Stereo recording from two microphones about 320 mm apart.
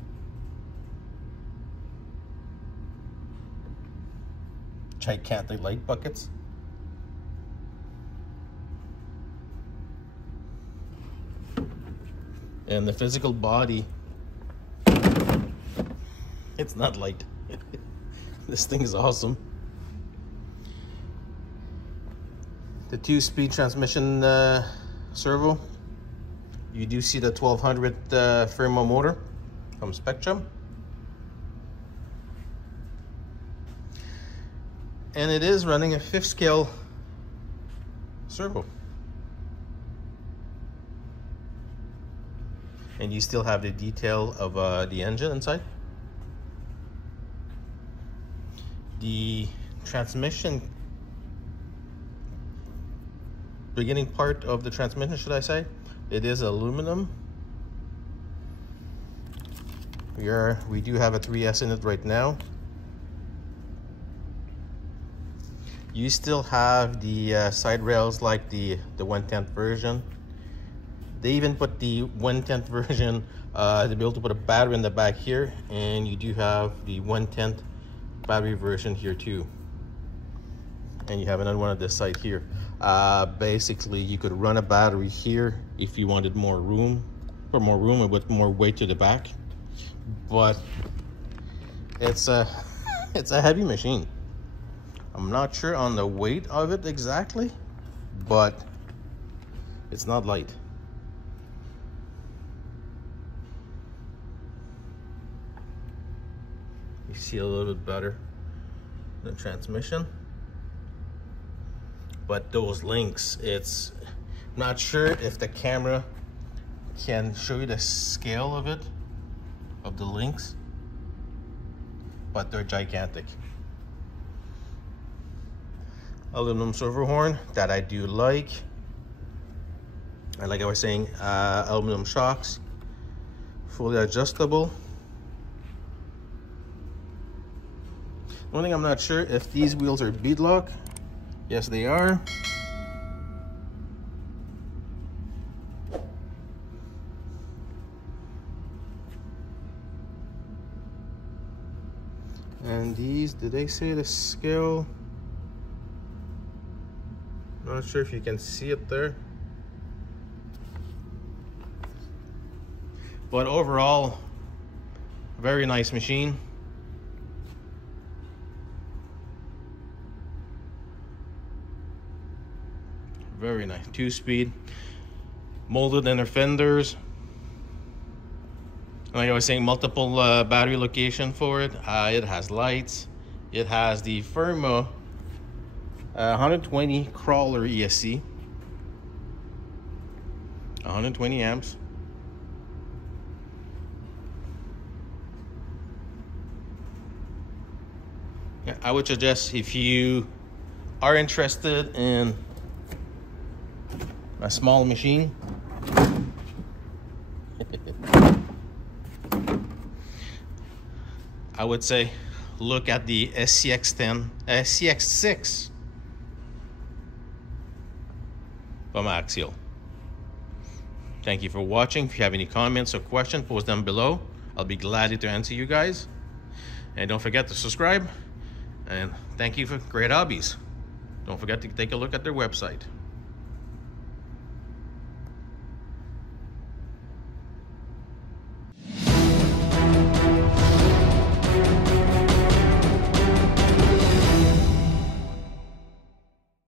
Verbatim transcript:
Gigantic light buckets. And the physical body, it's not light. This thing is awesome. The two-speed transmission uh, servo. You do see the twelve hundred uh, Firma motor from Spectrum. And it is running a fifth scale servo. And you still have the detail of uh, the engine inside. The transmission, beginning part of the transmission, should I say, it is aluminum. We are, we do have a three S in it right now. You still have the uh, side rails like the the one tenth version. They even put the one tenth version uh, to be able to put a battery in the back here, and you do have the one tenth battery version here too. And you have another one at this side here. Uh, basically, you could run a battery here if you wanted more room, or more room with more weight to the back. But it's a it's a heavy machine. I'm not sure on the weight of it exactly, but it's not light. You see a little bit better the transmission, but those links, it's not sure if the camera can show you the scale of it, of the links, but they're gigantic. Aluminum servo horn that I do like. And like I was saying, uh, aluminum shocks, fully adjustable. One thing I'm not sure if these wheels are beadlock. Yes, they are. And these, did they say the scale? Not sure if you can see it there. But overall, very nice machine. Very nice, two-speed, molded inner fenders. Like I was saying, multiple uh, battery location for it. Uh, it has lights. It has the Firma uh, one twenty crawler E S C, one twenty amps. Yeah, I would suggest if you are interested in a small machine, I would say look at the S C X ten, S C X six from Axial. Thank you for watching. If you have any comments or questions, post them below. I'll be glad to answer you guys. And don't forget to subscribe. And thank you for Great Hobbies. Don't forget to take a look at their website.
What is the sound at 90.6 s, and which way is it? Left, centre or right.
Speech, centre.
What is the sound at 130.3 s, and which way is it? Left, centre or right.
Speech, centre.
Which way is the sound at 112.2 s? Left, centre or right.
Centre.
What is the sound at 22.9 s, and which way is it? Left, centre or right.
Speech, centre.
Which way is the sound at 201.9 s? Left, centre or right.
Centre.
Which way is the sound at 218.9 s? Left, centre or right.
Centre.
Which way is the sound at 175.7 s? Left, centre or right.
Centre.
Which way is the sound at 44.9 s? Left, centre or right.
Centre.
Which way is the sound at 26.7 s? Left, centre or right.
Centre.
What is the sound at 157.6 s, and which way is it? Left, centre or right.
A man's voice, centre.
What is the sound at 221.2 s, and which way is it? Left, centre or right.
Speech, centre.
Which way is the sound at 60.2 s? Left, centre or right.
Centre.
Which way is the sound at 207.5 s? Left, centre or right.
Centre.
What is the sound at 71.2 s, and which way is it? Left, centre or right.
A man's voice, centre.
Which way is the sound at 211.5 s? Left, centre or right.
Centre.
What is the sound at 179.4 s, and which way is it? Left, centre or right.
A man's voice, centre.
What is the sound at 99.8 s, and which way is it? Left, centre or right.
Speech, centre.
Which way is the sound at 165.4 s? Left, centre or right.
Centre.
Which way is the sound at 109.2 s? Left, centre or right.
Centre.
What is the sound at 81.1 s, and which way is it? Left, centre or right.
Speech, centre.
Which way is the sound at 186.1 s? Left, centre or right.
Centre.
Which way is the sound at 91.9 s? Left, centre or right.
Centre.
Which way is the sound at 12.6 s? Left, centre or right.
Centre.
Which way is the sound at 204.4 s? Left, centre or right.
Centre.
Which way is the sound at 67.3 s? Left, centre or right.
Centre.